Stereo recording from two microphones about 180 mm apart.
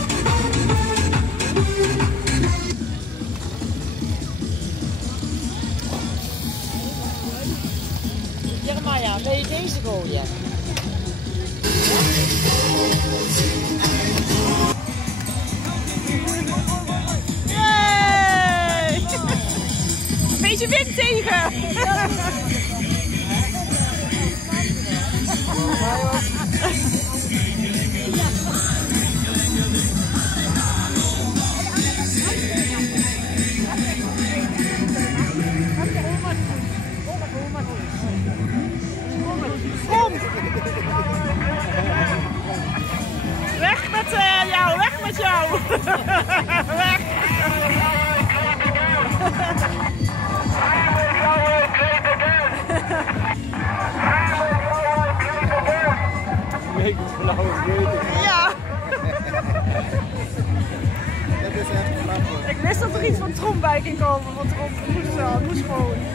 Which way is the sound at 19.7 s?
25° right (ahead or behind).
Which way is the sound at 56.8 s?
20° left (ahead or behind).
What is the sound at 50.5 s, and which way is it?
Music, 25° left (ahead or behind).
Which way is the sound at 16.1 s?
20° left (ahead or behind).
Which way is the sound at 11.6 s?
55° right (ahead or behind).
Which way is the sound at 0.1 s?
45° right (ahead or behind).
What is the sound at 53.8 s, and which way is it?
Music, 5° right (ahead or behind).